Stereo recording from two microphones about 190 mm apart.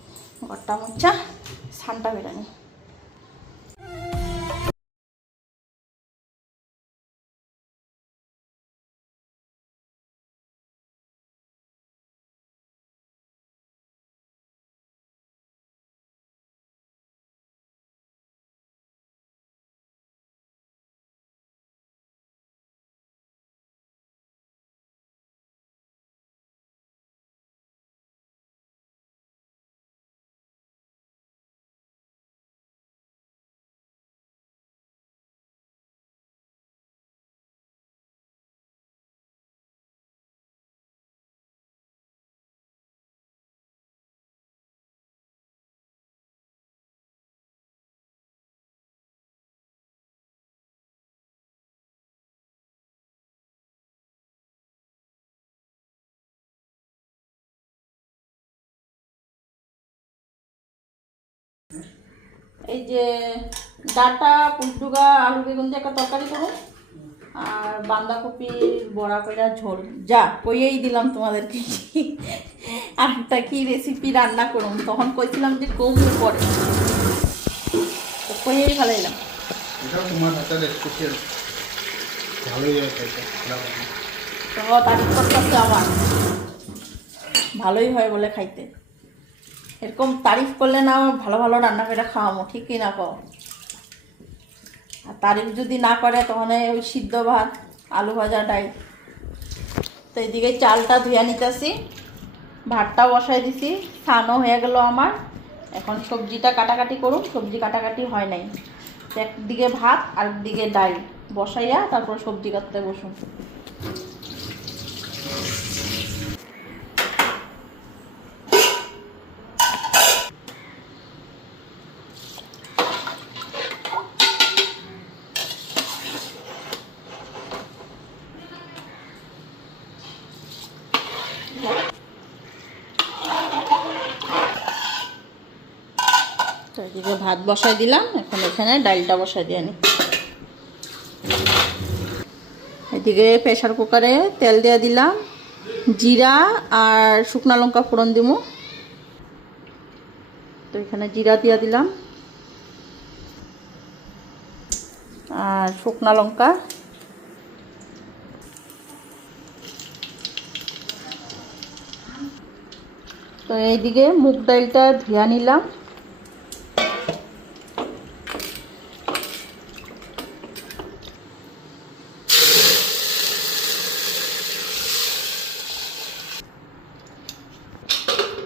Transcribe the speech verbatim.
ঘরটা মুচ্ছা স্নানটা বেরানি। এই যে ডাটা পুঁটডুগা আলু বেগুন দিয়ে একটা তরকারি করো আর বাঁধাকপির বড়া কইরা ঝোল, যা কইয়েই দিলাম তোমাদেরকে। আর একটা কি রেসিপি রান্না করুন, তখন কইছিলাম যে কম পরে তো কইয়েই ফেলাইলাম। তোমার হাতের স্পেশাল ভালোই হয়, তো তারিফ করতেছে আমার ভালোই হয় বলে খাইতে। এরকম তারিফ করলে না ভালো ভালো রান্না করে খাওয়াবো, ঠিক কি না কও? আর তারিফ যদি না করে তখন ওই সিদ্ধ ভাত আলু ভাজাটাই। তো এইদিকে চালটা ধুয়ে নিতেছি, ভাতটাও বসাই দিছি, স্নানও হয়ে গেল আমার। এখন সবজিটা কাটাকাটি করুন, সবজি কাটাকাটি হয় নাই। একদিকে ভাত আর একদিকে ডাল বসাইয়া তারপর সবজি কাটতে বসুন। এদিকে ভাত বসাই দিলাম, এখন এখানে ডালটা বসাই দিয়ে নি। এদিকে প্রেশার কুকারে তেল দিয়ে দিলাম, জিরা আর শুকনা লঙ্কা ফোড়ন দিব। তো এখানে জিরা দিয়ে দিলাম আর শুকনা লঙ্কা, তো এইদিকে মুগ ডালটা ধুয়ে নিলাম।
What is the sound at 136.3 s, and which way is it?
Speech, 20° right (ahead or behind).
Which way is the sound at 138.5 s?
20° right (ahead or behind).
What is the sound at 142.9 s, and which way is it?
A woman's voice, 15° right (ahead or behind).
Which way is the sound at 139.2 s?
35° right (ahead or behind).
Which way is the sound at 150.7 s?
20° right (ahead or behind).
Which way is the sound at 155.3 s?
20° right (ahead or behind).